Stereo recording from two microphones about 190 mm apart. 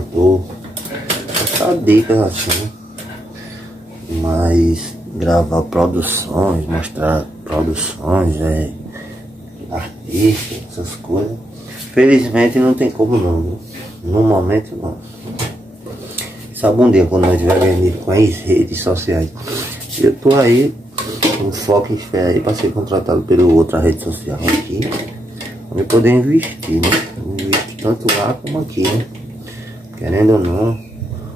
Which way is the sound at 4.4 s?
5° right (ahead or behind).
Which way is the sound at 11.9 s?
5° right (ahead or behind).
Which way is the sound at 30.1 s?
10° right (ahead or behind).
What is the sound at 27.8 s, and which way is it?
Speech, 15° right (ahead or behind).